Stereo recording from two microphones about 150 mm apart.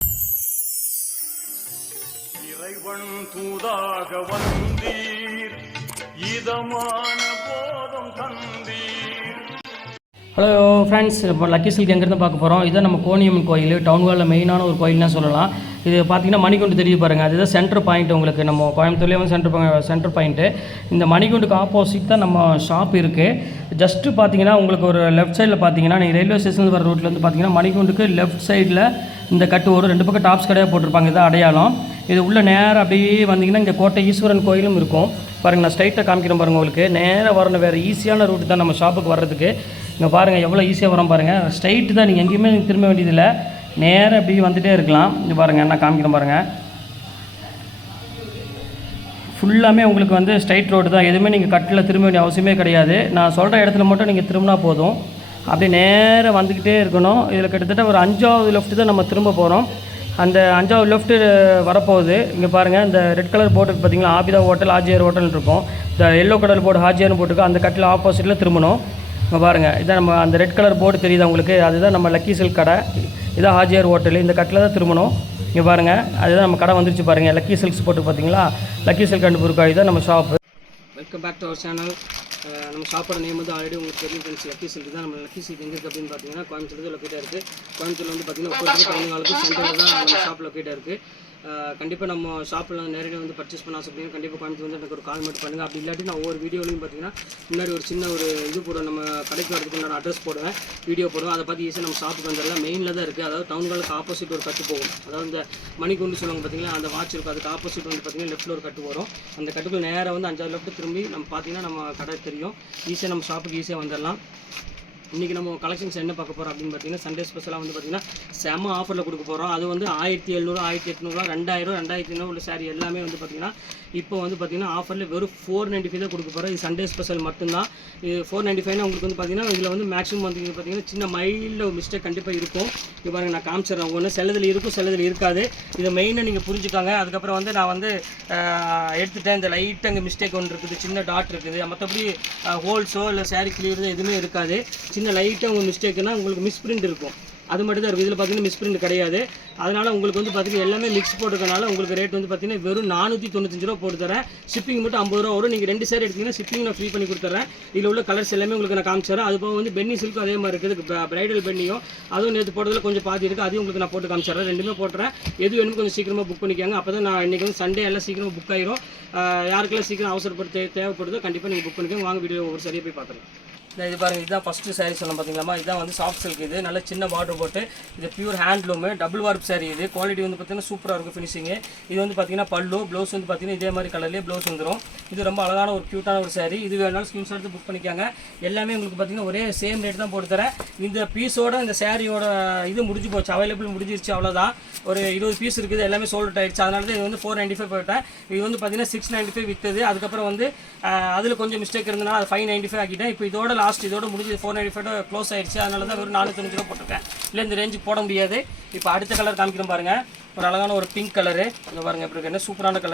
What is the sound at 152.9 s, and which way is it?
Speech, 10° right (ahead or behind).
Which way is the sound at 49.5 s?
5° right (ahead or behind).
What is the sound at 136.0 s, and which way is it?
Speech, 15° right (ahead or behind).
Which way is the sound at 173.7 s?
10° right (ahead or behind).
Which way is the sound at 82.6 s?
45° right (ahead or behind).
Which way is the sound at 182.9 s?
Centre (ahead or behind).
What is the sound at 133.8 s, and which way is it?
Speech, 35° right (ahead or behind).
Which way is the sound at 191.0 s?
10° right (ahead or behind).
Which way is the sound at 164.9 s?
35° right (ahead or behind).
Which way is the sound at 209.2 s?
10° right (ahead or behind).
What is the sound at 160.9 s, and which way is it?
A man's voice, 30° right (ahead or behind).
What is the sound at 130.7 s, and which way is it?
Speech, 35° right (ahead or behind).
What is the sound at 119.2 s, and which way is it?
Speech, 10° right (ahead or behind).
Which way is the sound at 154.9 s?
10° right (ahead or behind).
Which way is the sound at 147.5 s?
15° right (ahead or behind).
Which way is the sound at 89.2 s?
40° right (ahead or behind).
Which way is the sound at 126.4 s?
45° right (ahead or behind).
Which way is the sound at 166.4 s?
30° right (ahead or behind).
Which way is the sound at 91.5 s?
35° right (ahead or behind).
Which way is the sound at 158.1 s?
40° right (ahead or behind).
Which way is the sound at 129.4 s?
85° right.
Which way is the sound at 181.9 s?
15° right (ahead or behind).